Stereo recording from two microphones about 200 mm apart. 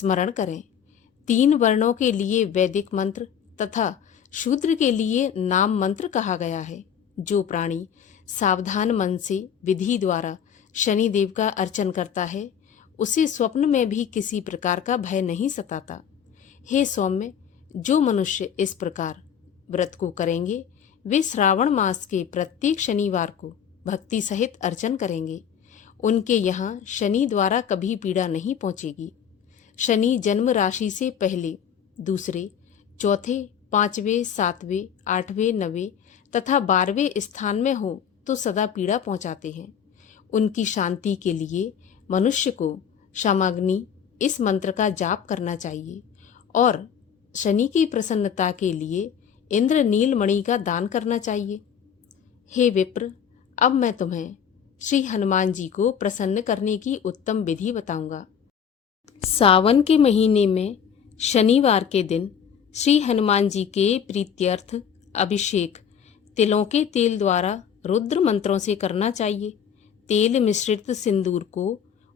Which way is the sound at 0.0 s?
40° left (ahead or behind).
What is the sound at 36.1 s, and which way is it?
A woman's voice, 40° left (ahead or behind).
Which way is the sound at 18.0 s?
40° left (ahead or behind).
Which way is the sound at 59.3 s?
30° left (ahead or behind).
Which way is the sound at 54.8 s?
40° left (ahead or behind).